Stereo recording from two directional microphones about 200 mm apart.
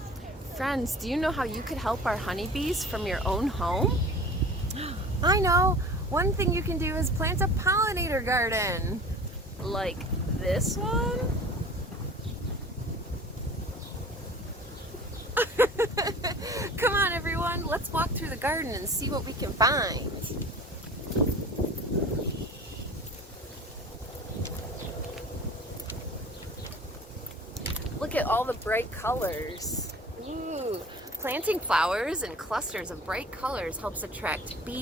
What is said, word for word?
Friends, do you know how you could help our honeybees from your own home? I know! One thing you can do is plant a pollinator garden. Like this one? Come on everyone, let's walk through the garden and see what we can find. Look at all the bright colors. Ooh. Planting flowers in clusters of bright colors helps attract bees.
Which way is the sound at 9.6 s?
Centre (ahead or behind).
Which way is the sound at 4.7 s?
30° right (ahead or behind).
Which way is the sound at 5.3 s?
15° right (ahead or behind).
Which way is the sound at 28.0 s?
10° left (ahead or behind).